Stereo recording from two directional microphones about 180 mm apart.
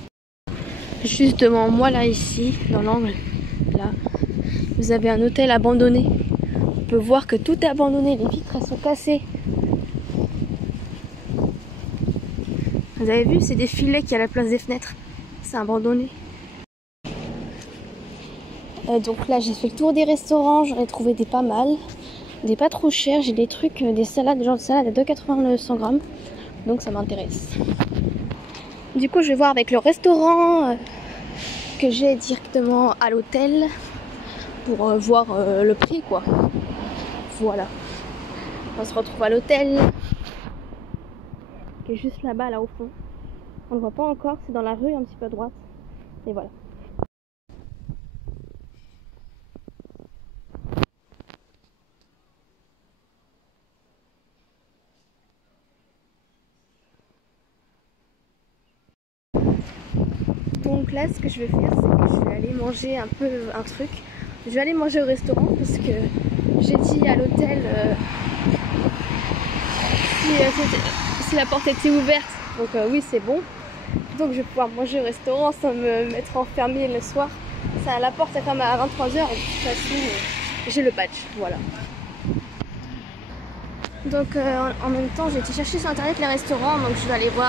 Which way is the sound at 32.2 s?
35° left (ahead or behind).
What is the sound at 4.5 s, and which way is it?
Speech, centre (ahead or behind).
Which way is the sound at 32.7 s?
50° left (ahead or behind).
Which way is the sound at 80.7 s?
15° right (ahead or behind).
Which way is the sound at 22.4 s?
10° left (ahead or behind).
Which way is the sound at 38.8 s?
5° left (ahead or behind).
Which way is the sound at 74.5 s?
10° right (ahead or behind).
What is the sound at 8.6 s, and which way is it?
Speech, 15° right (ahead or behind).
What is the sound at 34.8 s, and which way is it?
Speech, 40° left (ahead or behind).